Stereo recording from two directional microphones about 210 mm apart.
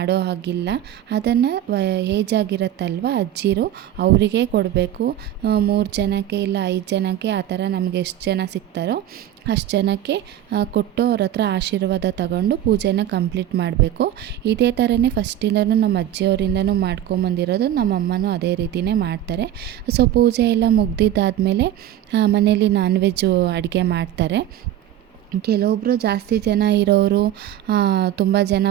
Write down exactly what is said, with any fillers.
ಮಾಡೋ ಹಾಗಿಲ್ಲ. ಅದನ್ನು ಏಜ್ ಆಗಿರುತ್ತಲ್ವ ಅಜ್ಜಿರು ಅವರಿಗೆ ಕೊಡಬೇಕು. ಮೂರು ಜನಕ್ಕೆ ಇಲ್ಲ ಐದು ಜನಕ್ಕೆ ಆ ಥರ ನಮಗೆ ಎಷ್ಟು ಜನ ಸಿಗ್ತಾರೋ ಅಷ್ಟು ಜನಕ್ಕೆ ಕೊಟ್ಟು ಅವ್ರ ಹತ್ರ ಆಶೀರ್ವಾದ ತಗೊಂಡು ಪೂಜೆನ ಕಂಪ್ಲೀಟ್ ಮಾಡಬೇಕು. ಇದೇ ಥರನೇ ಫಸ್ಟಿಂದನೂ ನಮ್ಮ ಅಜ್ಜಿಯವರಿಂದನೂ ಮಾಡ್ಕೊಂಬಂದಿರೋದು. ನಮ್ಮ ಅಮ್ಮನೂ ಅದೇ ರೀತಿಯೇ ಮಾಡ್ತಾರೆ. ಸೊ ಪೂಜೆ ಎಲ್ಲ ಮುಗ್ದಿದ್ದಾದಮೇಲೆ ಮನೇಲಿ ನಾನ್ ವೆಜ್ಜು ಅಡುಗೆ ಮಾಡ್ತಾರೆ. ಕೆಲವೊಬ್ಬರು ಜಾಸ್ತಿ ಜನ ಇರೋರು ತುಂಬ ಜನ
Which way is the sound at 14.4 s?
55° right (ahead or behind).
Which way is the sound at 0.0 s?
55° right (ahead or behind).